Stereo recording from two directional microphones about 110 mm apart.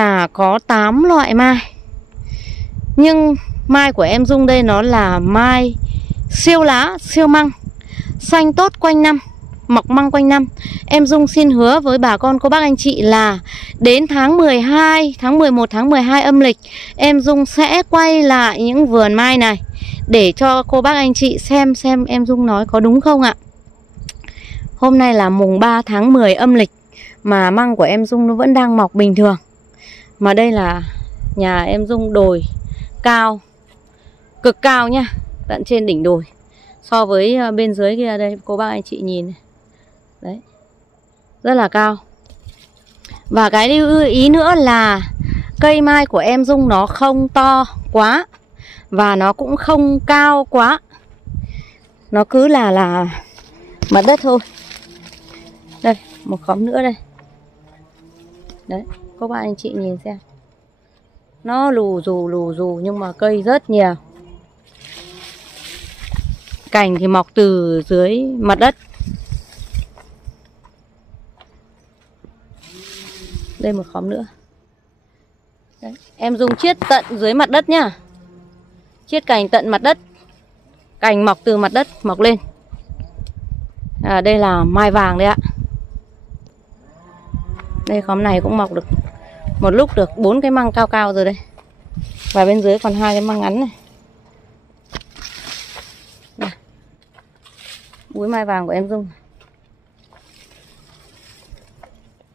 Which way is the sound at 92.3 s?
5° right (ahead or behind).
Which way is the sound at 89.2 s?
10° left (ahead or behind).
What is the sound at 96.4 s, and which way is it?
Dog, 25° left (ahead or behind).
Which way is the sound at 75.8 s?
Centre (ahead or behind).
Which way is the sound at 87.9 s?
5° left (ahead or behind).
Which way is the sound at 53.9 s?
40° left (ahead or behind).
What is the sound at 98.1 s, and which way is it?
Speech, 15° right (ahead or behind).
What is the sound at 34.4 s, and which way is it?
Speech, centre (ahead or behind).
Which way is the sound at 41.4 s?
10° right (ahead or behind).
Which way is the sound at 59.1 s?
10° right (ahead or behind).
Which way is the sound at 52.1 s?
15° left (ahead or behind).